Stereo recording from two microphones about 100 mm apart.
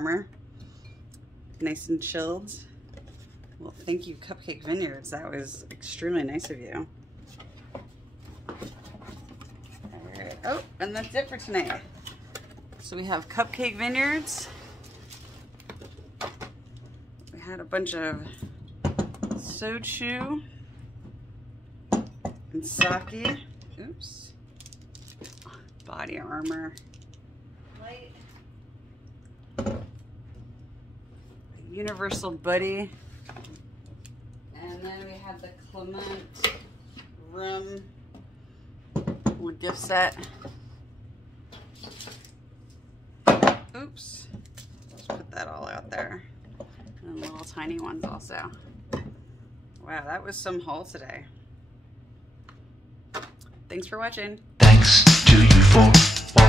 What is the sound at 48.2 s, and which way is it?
Speech, 25° left (ahead or behind).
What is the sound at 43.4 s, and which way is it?
Dishes, 5° left (ahead or behind).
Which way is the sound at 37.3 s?
60° left (ahead or behind).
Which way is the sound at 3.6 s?
55° right (ahead or behind).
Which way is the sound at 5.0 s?
20° right (ahead or behind).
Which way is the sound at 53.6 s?
10° right (ahead or behind).